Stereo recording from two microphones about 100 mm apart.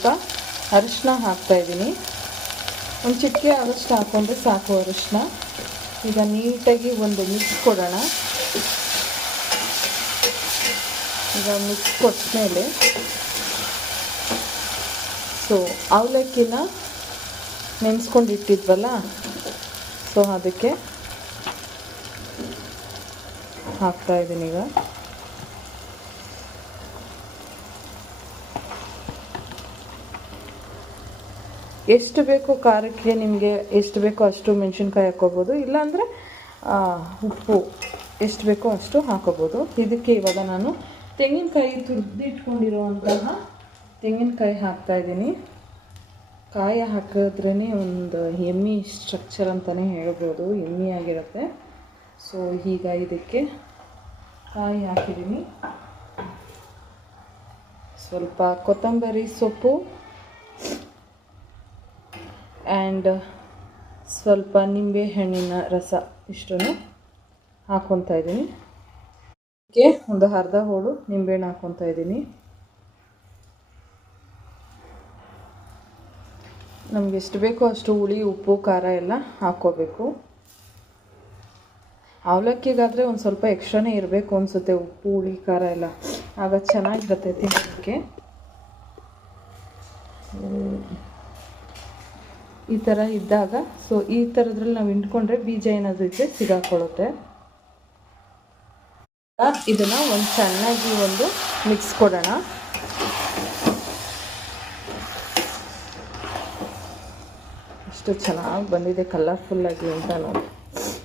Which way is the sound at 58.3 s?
45° right (ahead or behind).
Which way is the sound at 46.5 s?
55° right (ahead or behind).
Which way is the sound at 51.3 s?
60° right (ahead or behind).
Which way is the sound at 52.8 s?
60° right (ahead or behind).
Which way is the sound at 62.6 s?
65° right (ahead or behind).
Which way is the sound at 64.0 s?
50° right (ahead or behind).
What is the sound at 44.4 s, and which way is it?
A woman's voice, 55° right (ahead or behind).